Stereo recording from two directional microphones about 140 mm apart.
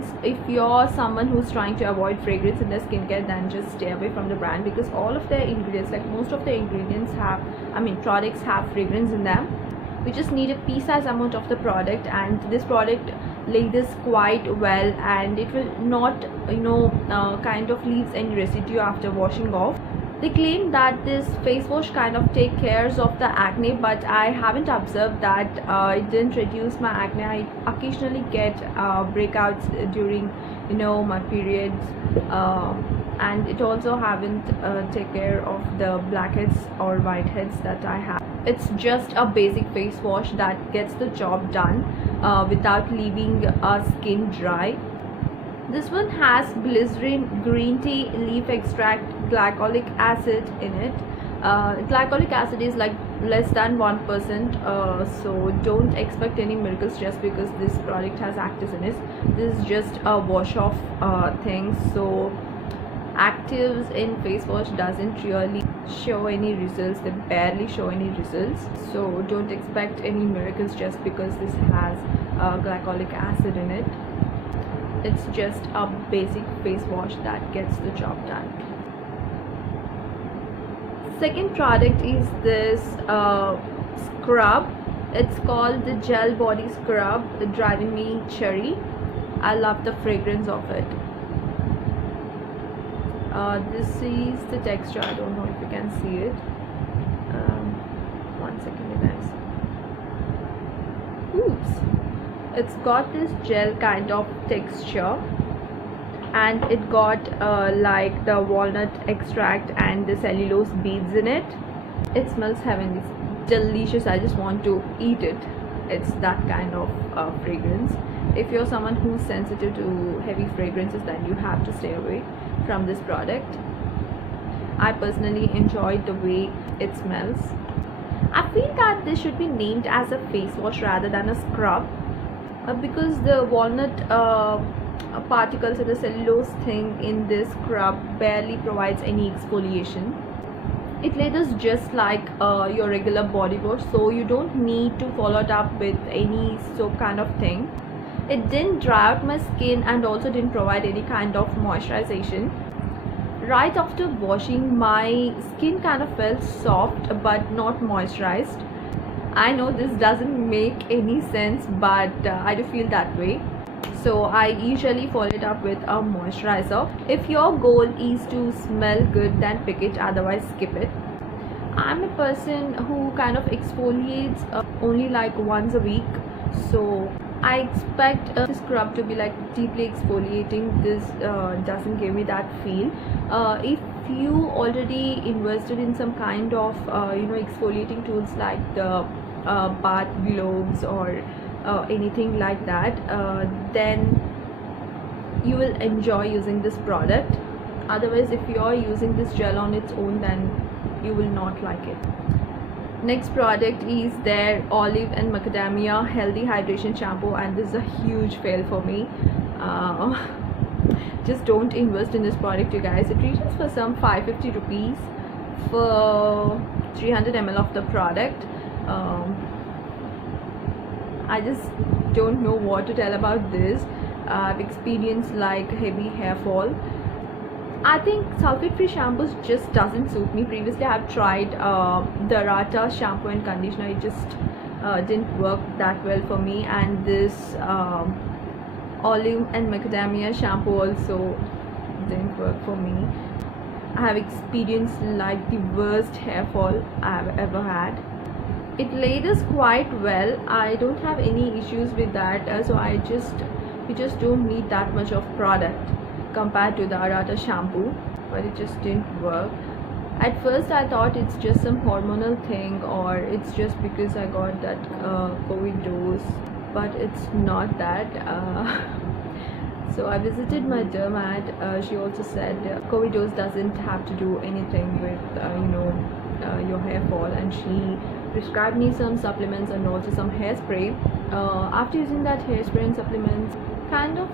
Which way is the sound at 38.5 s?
5° left (ahead or behind).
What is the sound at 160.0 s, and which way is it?
A woman's voice, 10° left (ahead or behind).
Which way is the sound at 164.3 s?
10° left (ahead or behind).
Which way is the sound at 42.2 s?
10° left (ahead or behind).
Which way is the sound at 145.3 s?
10° left (ahead or behind).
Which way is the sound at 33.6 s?
20° left (ahead or behind).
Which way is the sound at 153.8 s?
5° left (ahead or behind).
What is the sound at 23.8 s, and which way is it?
A woman's voice, 10° left (ahead or behind).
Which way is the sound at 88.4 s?
15° left (ahead or behind).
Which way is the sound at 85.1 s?
5° left (ahead or behind).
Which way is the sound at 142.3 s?
10° left (ahead or behind).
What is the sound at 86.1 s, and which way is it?
A woman's voice, 10° left (ahead or behind).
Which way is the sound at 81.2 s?
Centre (ahead or behind).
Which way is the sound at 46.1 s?
15° left (ahead or behind).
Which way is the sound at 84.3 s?
10° left (ahead or behind).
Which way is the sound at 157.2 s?
10° left (ahead or behind).